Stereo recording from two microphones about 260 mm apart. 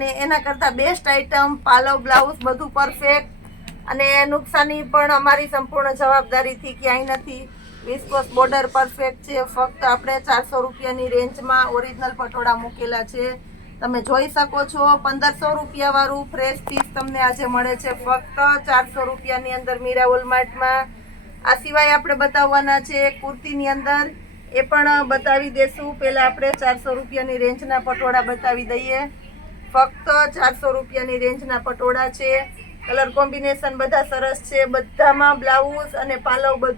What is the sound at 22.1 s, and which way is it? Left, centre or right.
A woman's voice, left.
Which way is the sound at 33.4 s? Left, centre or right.
Centre.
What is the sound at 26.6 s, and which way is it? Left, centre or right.
A woman's voice, centre.